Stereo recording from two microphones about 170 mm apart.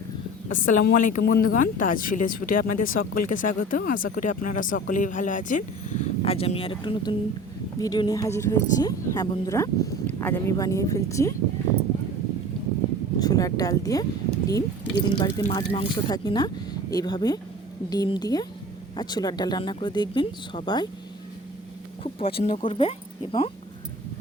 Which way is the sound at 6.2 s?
35° left (ahead or behind).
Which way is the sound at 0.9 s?
70° left (ahead or behind).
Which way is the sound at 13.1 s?
20° left (ahead or behind).